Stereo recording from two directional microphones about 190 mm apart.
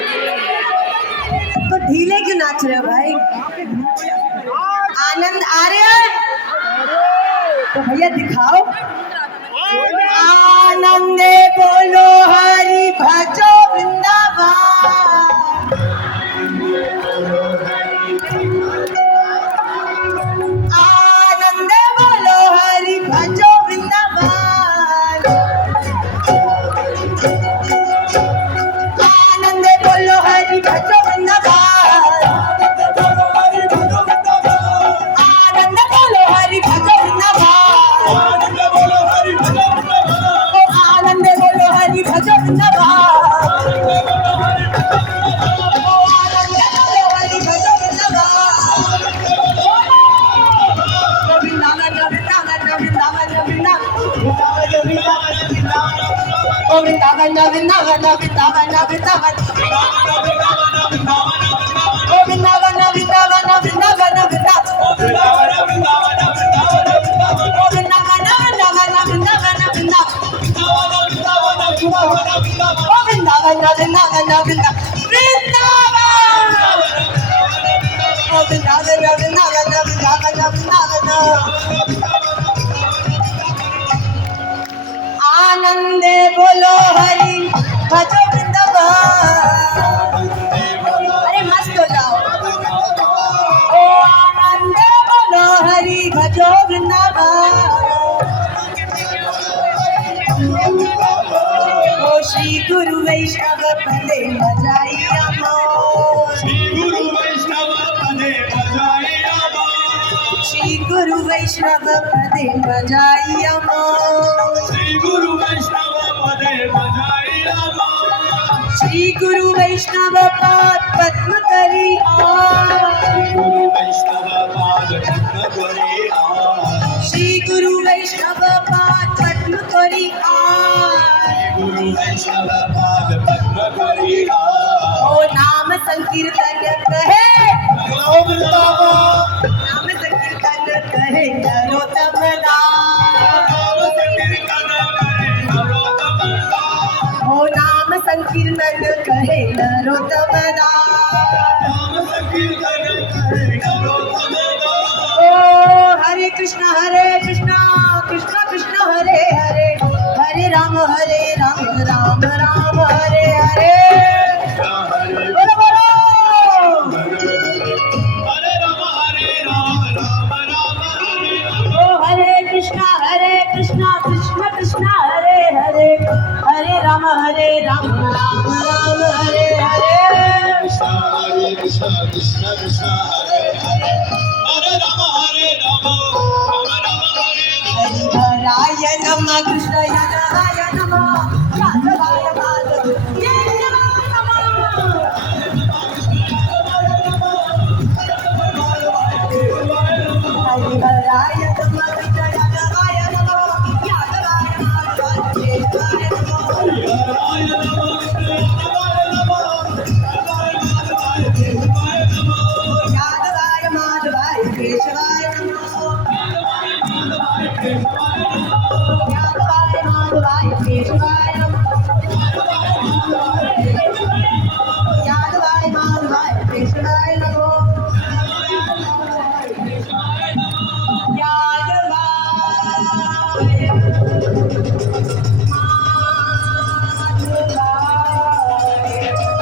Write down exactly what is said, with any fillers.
तो ढीले क्यों नाच रहे हो भाई? आनंद आ रहा है तो भैया दिखाओ। आनंदे बोलो हरि भजो वृंदावन। आनंदे बोलो हरि भजो वृंदावन। आनंदे बोलो हरि भजो वृंदावन। आनंद बोलो हरि भजो वृंदावन। आनंद बोलो हरि भजो वृंदावन। वृंदावन वृंदावन वृंदावन ओ वृंदावन वृंदावन वृंदावन वृंदावन ओ वृंदावन वृंदावन वृंदावन वृंदावन ओ वृंदावन वृंदावन वृंदावन ओ वृंदावन वृंदावन वृंदावन वृंदावन। आनंदे बोलो हरि भजो वृंदावन। अरे मस्त हो जाओ। ओ आनंदे बोलो हरि भजो वृंदावन। ओ श्री गुरु वैष्णव पदे बजाइया मोर। श्री गुरु वैष्णव पदे बजाइया मोर। श्री गुरु वैष्णव पदे बजाइया मोर। श्री गुरु वैष्णव पदे बजाइया मोर। श्री गुरु वैष्णव पाद पद्म करी गुरु वैष्णव पाद पद्म करी श्री गुरु वैष्णव पाद पद्म करी गुरु वैष्णव पाद पद्म करी ओ नाम संकीर्तन कहे नाम संकीर्तन कहे नरोत्तम दास। ओ नाम संकीर्तन कहे नरोत्तम दास। ओ हरे कृष्ण हरे कृष्ण कृष्ण कृष्ण हरे हरे हरे राम हरे राम राम राम हरे हरे। बोलो बोलो हरे राम हरे राम राम राम हरे। ओ हरे कृष्ण हरे कृष्ण कृष्ण कृष्ण हरे हरे हरे राम हरे राम राम राम हरे हरे। हरे कृष्ण कृष्ण कृष्ण हरे हरे हरे राम हरे राम राम राम हरे हरे। हराय नमः कृष्णाय नमः माधवाय माधवाय हराय नमः कृष्णाय नमः यादवाय माधवाय हराय नमः यादवाय माधवाय केशवाय नमः यादवाय माधवाय केशवाय नमः यादवाय माधवाय केशवाय नमः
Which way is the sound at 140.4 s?
90° right.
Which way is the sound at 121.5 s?
50° right (ahead or behind).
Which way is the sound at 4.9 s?
90° right.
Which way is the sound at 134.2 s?
30° right (ahead or behind).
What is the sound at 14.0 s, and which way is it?
Music, 40° right (ahead or behind).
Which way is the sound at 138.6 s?
65° right (ahead or behind).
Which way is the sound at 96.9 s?
50° right (ahead or behind).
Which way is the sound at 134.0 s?
55° right (ahead or behind).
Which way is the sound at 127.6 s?
50° right (ahead or behind).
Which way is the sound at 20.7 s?
45° right (ahead or behind).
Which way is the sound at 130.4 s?
90° right.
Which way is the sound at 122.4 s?
50° right (ahead or behind).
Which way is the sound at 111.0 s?
50° right (ahead or behind).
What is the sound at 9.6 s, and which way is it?
Child singing, 45° right (ahead or behind).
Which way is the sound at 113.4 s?
30° right (ahead or behind).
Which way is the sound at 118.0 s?
55° right (ahead or behind).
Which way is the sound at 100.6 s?
45° right (ahead or behind).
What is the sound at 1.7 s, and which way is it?
A woman's voice, 75° right (ahead or behind).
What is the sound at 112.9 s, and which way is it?
Music, 55° right (ahead or behind).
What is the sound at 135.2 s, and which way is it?
Music, 45° right (ahead or behind).